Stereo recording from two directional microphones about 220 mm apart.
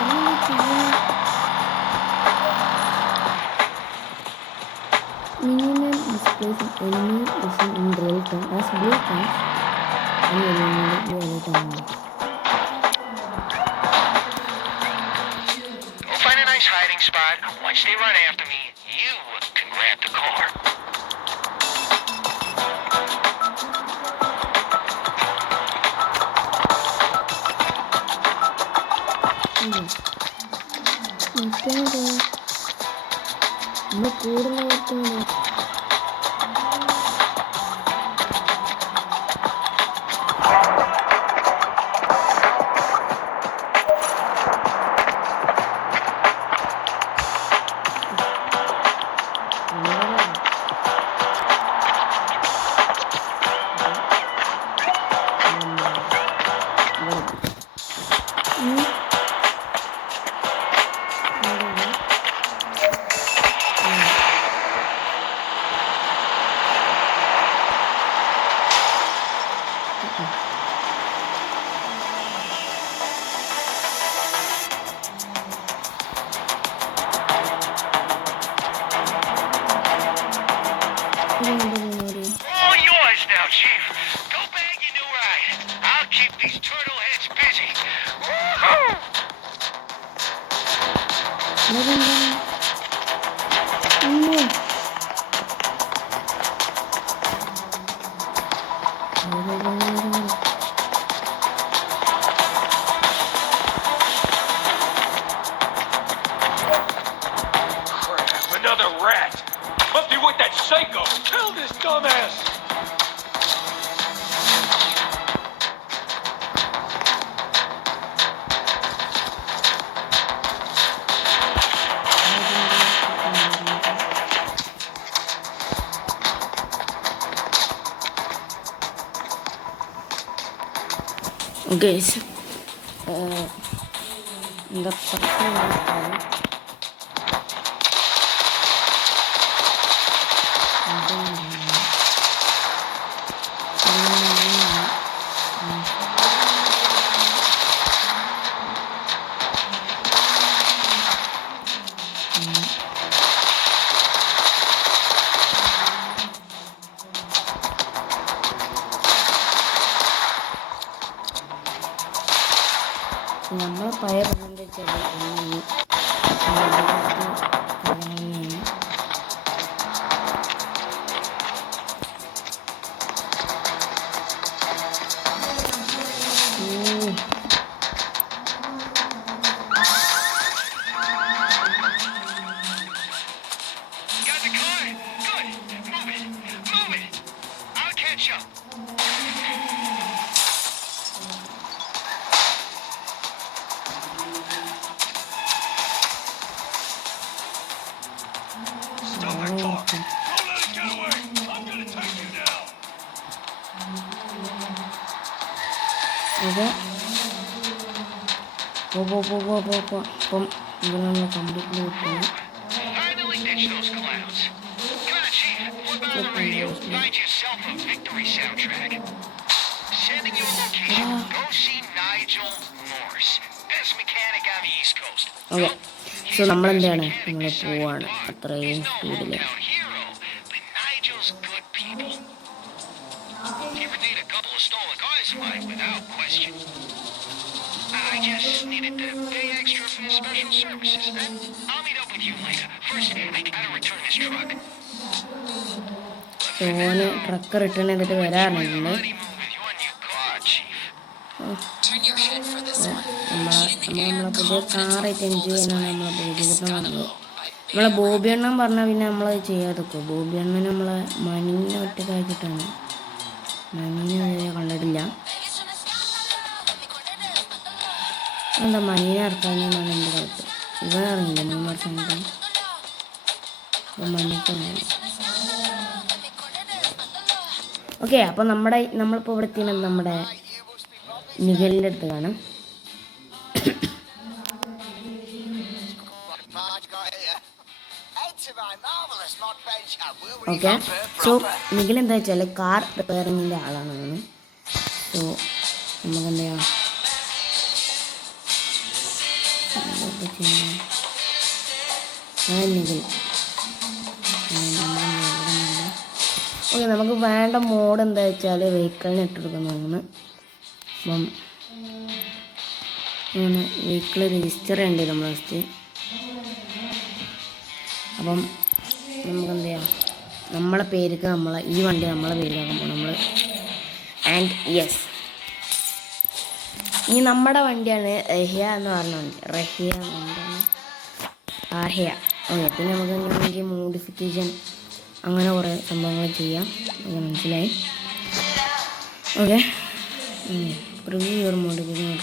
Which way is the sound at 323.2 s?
40° left (ahead or behind).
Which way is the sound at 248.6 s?
40° left (ahead or behind).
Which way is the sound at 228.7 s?
45° left (ahead or behind).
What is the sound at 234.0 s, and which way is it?
Speech, 40° left (ahead or behind).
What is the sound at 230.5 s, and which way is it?
Music, 45° left (ahead or behind).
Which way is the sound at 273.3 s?
45° left (ahead or behind).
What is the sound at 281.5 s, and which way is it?
Speech, centre (ahead or behind).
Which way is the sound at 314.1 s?
Centre (ahead or behind).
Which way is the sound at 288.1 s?
45° left (ahead or behind).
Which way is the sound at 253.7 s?
40° left (ahead or behind).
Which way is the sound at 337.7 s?
45° left (ahead or behind).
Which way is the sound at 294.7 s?
40° left (ahead or behind).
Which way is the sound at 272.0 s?
40° left (ahead or behind).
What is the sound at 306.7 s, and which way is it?
Speech, 5° right (ahead or behind).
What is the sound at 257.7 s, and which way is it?
Speech, 5° left (ahead or behind).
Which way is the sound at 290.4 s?
5° left (ahead or behind).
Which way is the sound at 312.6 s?
45° left (ahead or behind).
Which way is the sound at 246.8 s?
Centre (ahead or behind).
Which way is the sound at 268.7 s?
Centre (ahead or behind).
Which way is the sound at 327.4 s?
30° left (ahead or behind).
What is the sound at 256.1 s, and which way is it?
A woman's voice, 45° left (ahead or behind).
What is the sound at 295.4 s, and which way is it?
Music, 40° left (ahead or behind).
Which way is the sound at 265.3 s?
45° left (ahead or behind).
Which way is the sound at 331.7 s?
5° right (ahead or behind).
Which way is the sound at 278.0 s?
Centre (ahead or behind).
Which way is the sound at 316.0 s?
45° left (ahead or behind).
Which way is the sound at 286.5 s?
50° left (ahead or behind).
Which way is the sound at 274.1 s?
40° left (ahead or behind).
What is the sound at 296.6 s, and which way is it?
Music, 45° left (ahead or behind).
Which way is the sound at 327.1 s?
15° left (ahead or behind).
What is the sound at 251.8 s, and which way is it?
A woman's voice, 45° left (ahead or behind).